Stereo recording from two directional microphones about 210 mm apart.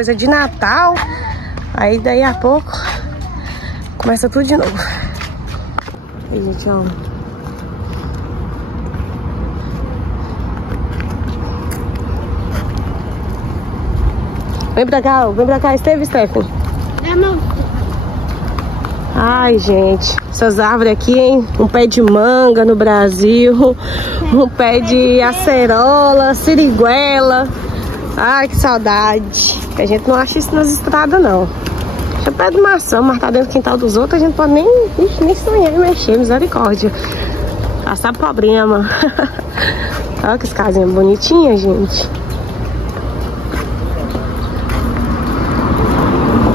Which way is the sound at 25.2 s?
10° right (ahead or behind).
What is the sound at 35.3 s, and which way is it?
Speech, 10° right (ahead or behind).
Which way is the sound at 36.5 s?
15° right (ahead or behind).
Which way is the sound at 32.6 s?
15° right (ahead or behind).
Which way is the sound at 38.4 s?
10° right (ahead or behind).